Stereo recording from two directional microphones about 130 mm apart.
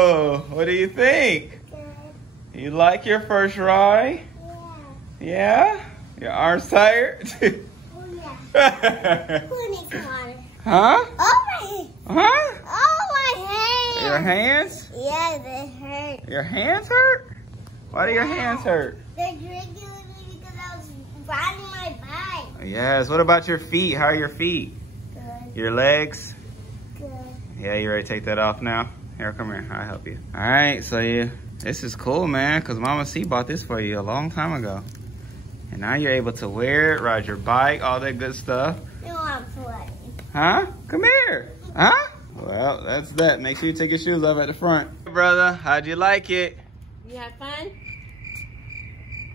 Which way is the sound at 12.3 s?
20° left (ahead or behind).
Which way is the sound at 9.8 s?
5° left (ahead or behind).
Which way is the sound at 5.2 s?
5° left (ahead or behind).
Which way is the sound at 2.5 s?
5° left (ahead or behind).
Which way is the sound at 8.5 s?
Centre (ahead or behind).